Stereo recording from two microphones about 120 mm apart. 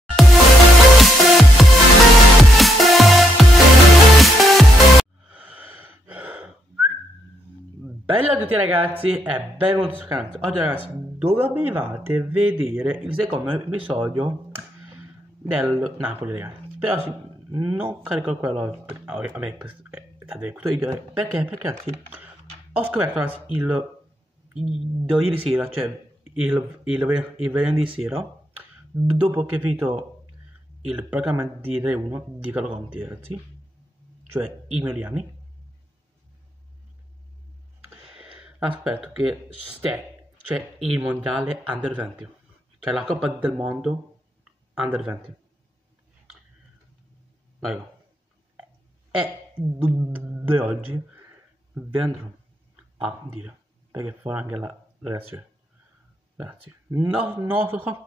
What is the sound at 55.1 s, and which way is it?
Speech, 20° right (ahead or behind).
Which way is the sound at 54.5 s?
40° right (ahead or behind).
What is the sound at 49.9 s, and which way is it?
Speech, 20° right (ahead or behind).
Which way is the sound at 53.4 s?
20° right (ahead or behind).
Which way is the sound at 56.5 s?
25° right (ahead or behind).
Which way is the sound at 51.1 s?
15° right (ahead or behind).